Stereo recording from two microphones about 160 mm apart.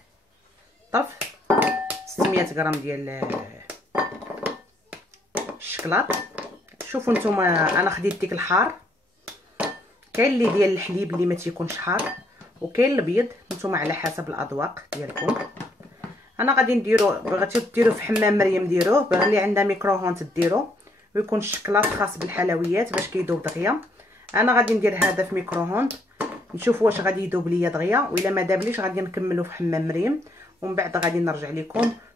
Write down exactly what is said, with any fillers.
طرف ستمية غرام ديال الشكلاط. شوفوا نتوما انا خديت ديك الحار، كاين اللي ديال الحليب اللي ما تيكونش حار، وكاين الابيض، نتوما على حسب الاذواق ديالكم. انا غادي نديرو، بغيتو ديرو في حمام مريم ديروه، باغي اللي عندها ميكروهونت ديرو، ويكون الشكلاط خاص بالحلويات باش كيذوب دغيا. انا غادي ندير هذا في ميكروهونت نشوف واش غادي يذوب ليا دغيا، والا ما دابليش غادي نكملو في حمام مريم، ومن بعد غادي نرجع لكم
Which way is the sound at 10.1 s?
15° right (ahead or behind).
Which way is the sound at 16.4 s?
15° right (ahead or behind).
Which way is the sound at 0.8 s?
15° right (ahead or behind).